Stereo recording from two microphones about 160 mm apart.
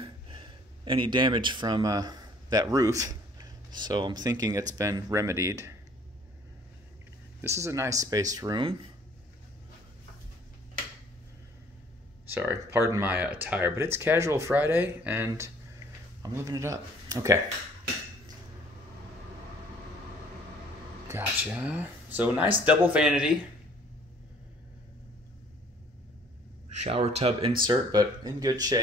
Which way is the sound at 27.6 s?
25° right (ahead or behind).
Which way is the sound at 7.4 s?
20° right (ahead or behind).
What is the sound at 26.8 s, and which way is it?
Speech, 45° right (ahead or behind).